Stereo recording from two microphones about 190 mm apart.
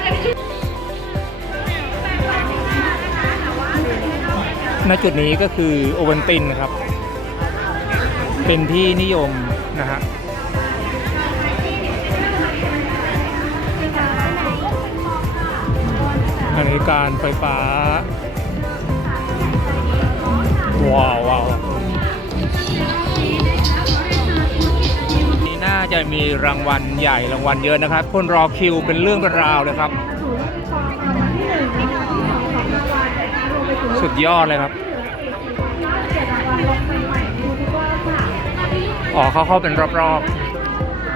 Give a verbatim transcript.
ณจุดนี้ก็คือโอวัลตินครับเป็นที่นิยมนะฮะอันนี้การไฟฟ้าว้าวว้าวนี่น่าจะมีรางวัลใหญ่รางวัลเยอะนะครับคนรอคิวเป็นเรื่องเป็นราวเลยครับสุดยอดเลยครับอ๋อเขาเข้าเป็นรอบๆ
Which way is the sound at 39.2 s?
15° left (ahead or behind).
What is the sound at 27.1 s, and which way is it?
A man's voice, 30° left (ahead or behind).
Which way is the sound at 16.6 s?
35° left (ahead or behind).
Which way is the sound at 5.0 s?
45° left (ahead or behind).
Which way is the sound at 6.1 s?
35° left (ahead or behind).